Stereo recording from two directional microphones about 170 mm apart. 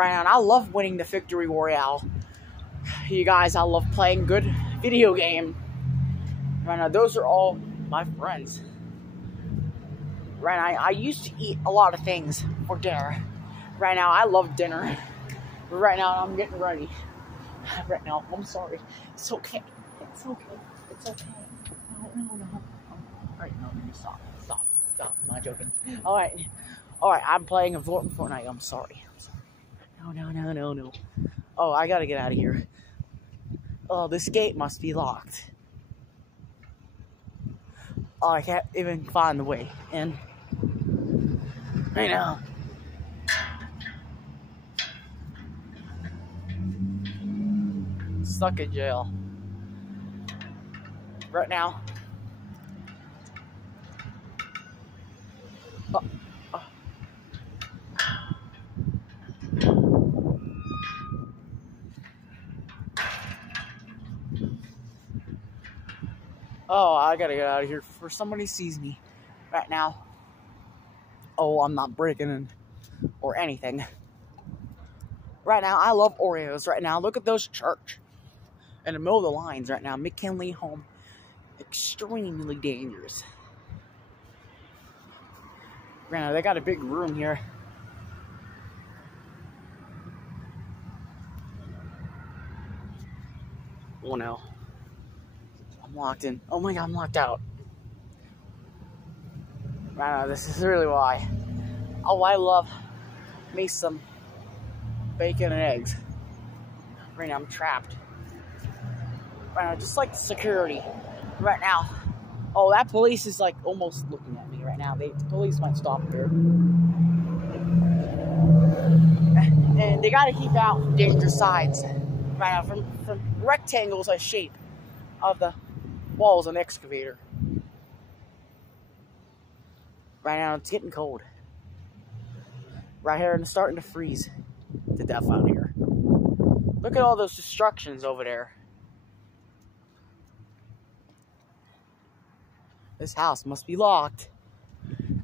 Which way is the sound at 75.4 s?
20° left (ahead or behind).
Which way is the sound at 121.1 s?
15° left (ahead or behind).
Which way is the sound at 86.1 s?
10° left (ahead or behind).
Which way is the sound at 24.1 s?
25° right (ahead or behind).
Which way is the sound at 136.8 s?
15° left (ahead or behind).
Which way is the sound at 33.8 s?
15° left (ahead or behind).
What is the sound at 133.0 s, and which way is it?
Speech, 15° left (ahead or behind).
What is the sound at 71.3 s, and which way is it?
Speech, 10° left (ahead or behind).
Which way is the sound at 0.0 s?
10° left (ahead or behind).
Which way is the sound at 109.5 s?
10° left (ahead or behind).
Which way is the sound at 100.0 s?
15° left (ahead or behind).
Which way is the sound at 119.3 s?
15° left (ahead or behind).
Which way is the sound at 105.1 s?
15° left (ahead or behind).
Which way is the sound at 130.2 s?
15° left (ahead or behind).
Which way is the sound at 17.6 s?
15° right (ahead or behind).